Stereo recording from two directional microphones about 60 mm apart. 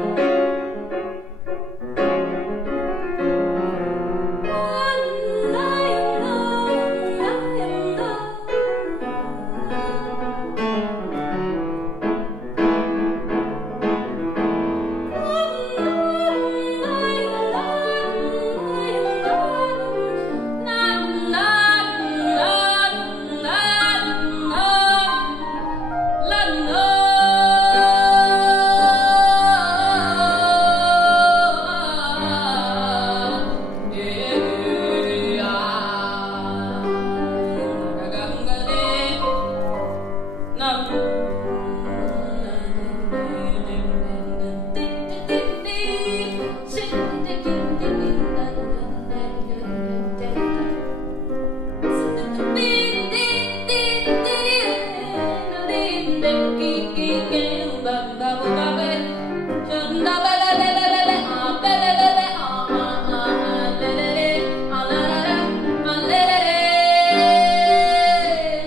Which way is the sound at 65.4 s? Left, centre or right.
Left.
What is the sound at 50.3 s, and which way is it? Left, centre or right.
Music, centre.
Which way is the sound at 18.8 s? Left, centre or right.
Left.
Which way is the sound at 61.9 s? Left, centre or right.
Left.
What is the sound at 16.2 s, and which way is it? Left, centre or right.
Music, left.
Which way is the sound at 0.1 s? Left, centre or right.
Centre.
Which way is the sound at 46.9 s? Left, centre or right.
Centre.